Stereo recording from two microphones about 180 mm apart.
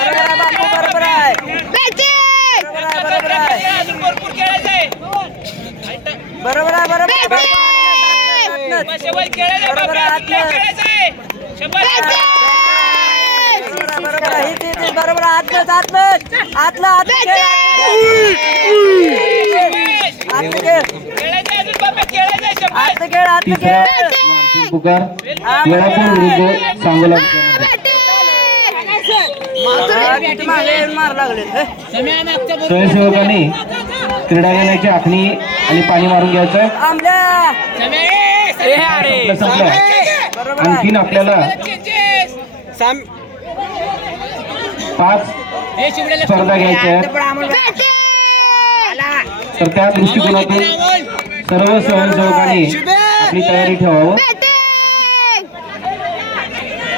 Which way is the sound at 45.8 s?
75° right (ahead or behind).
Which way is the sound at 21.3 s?
65° right (ahead or behind).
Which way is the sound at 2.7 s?
70° right (ahead or behind).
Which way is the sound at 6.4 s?
15° left (ahead or behind).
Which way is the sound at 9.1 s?
70° right (ahead or behind).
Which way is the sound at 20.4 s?
20° left (ahead or behind).